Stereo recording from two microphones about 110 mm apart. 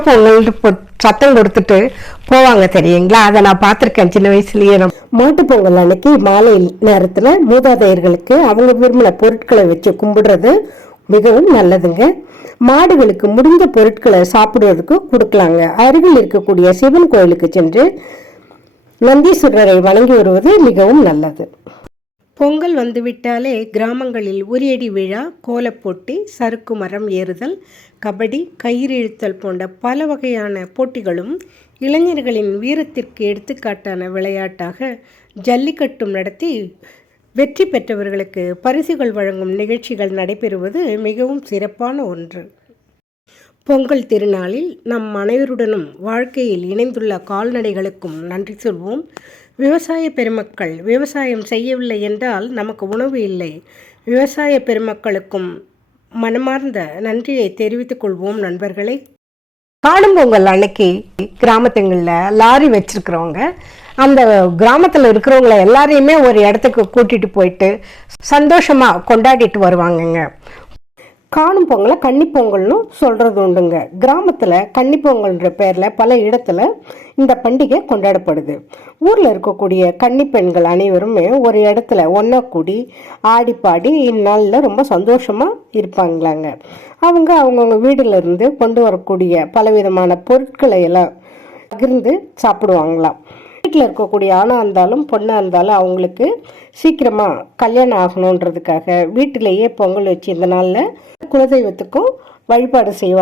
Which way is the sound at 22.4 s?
Centre (ahead or behind).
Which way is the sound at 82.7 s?
30° left (ahead or behind).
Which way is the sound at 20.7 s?
50° left (ahead or behind).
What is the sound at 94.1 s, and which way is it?
A woman's voice, 40° left (ahead or behind).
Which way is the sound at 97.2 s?
25° left (ahead or behind).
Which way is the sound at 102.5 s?
55° left (ahead or behind).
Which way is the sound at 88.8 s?
35° left (ahead or behind).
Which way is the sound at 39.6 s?
15° left (ahead or behind).